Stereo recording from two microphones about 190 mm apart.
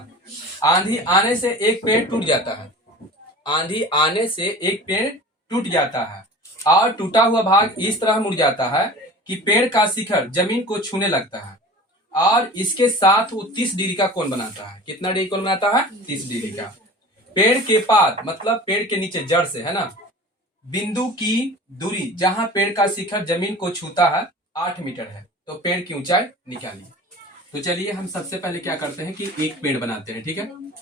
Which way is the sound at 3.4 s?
25° left (ahead or behind).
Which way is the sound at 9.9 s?
20° left (ahead or behind).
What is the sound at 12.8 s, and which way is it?
Speech, 20° left (ahead or behind).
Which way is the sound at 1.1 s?
20° left (ahead or behind).